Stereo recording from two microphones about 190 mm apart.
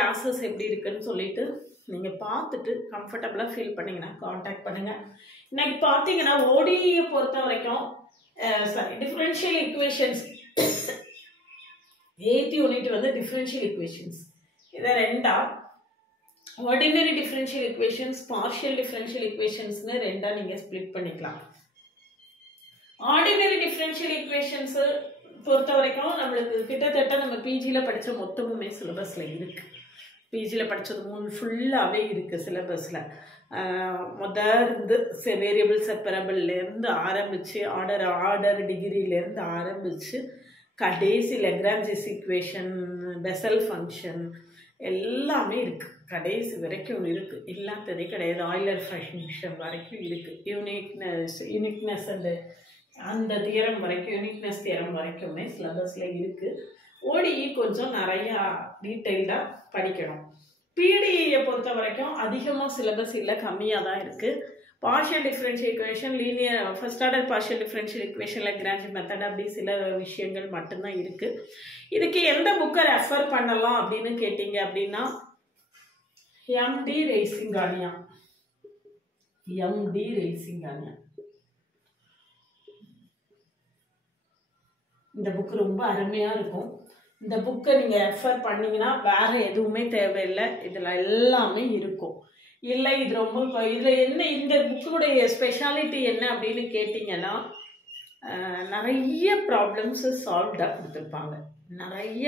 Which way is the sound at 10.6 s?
25° left (ahead or behind).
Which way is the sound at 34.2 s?
5° left (ahead or behind).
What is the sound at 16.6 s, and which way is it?
A woman's voice, 35° left (ahead or behind).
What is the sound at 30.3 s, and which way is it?
A woman's voice, centre (ahead or behind).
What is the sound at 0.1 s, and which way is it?
Speech, centre (ahead or behind).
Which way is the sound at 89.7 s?
5° left (ahead or behind).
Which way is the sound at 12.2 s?
35° left (ahead or behind).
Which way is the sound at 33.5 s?
Centre (ahead or behind).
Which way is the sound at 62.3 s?
25° left (ahead or behind).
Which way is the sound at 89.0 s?
25° left (ahead or behind).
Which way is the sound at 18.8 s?
25° left (ahead or behind).